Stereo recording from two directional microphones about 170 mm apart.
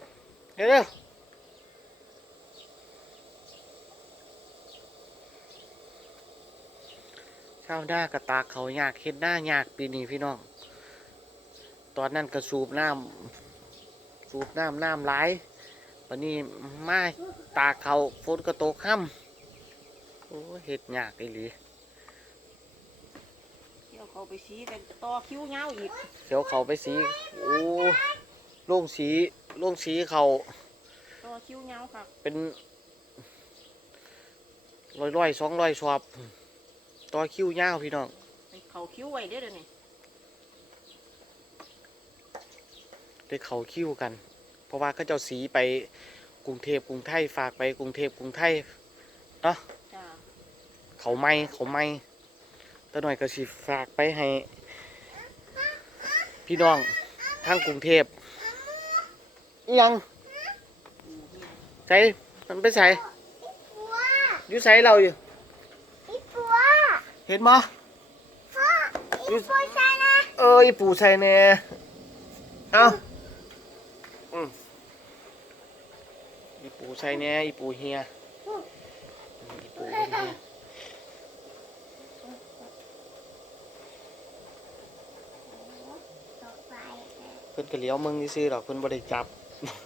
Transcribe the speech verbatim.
เร็วชาวหน้ากระตากเขายากเห็นหน้ายากปีนี้พี่น้องตอนนั้นกระสูบน้ำสูบน้ำน้ำไหลวันนี้มาตากเขาฝนกระตกค่ำโอ้เห็ดยากอีหลีเดี๋ยวเขาไปสีกันต่อคิ้วเงาอีกเดี๋ยวเขาไปสีโอ้ลงสีลงสีเขาต่อคิ้วเงาครับเป็นร้อยร้อยสองร้อยชอบต่อคิ้วเงาพี่น้องเขาคิ้วไว้เด้อเดี๋ยวนี้ได้เขาคิ้วกันเพราะว่าเขาเจ้าสีไปกรุงเทพกรุงไทยฝากไปกรุงเทพกรุงไทยเนาะเขาไม่เขาไม่แต่หน่อยก็สิฝากไปให้พี่น้องทางกรุงเทพยังใส่มันไปใส่อยู่ใส่เราอยู่เห็นมั้ยอีปูใส่นะเอออีปูใส่เนี่ยเอาอืมอีปูใส่เนี่ยอีปูเฮียอีปูเฮียเพิ่นก็เลี้ยวมึงซื้อหรอกเพิ่นบ่ได้จับ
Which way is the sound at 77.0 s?
5° left (ahead or behind).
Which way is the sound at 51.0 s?
Centre (ahead or behind).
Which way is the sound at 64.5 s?
10° left (ahead or behind).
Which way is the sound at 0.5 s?
Centre (ahead or behind).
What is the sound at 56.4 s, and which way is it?
Speech, 5° right (ahead or behind).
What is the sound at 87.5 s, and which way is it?
Speech, 5° left (ahead or behind).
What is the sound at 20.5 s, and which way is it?
Speech, 5° right (ahead or behind).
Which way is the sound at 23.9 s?
Centre (ahead or behind).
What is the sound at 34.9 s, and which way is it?
Speech, 5° right (ahead or behind).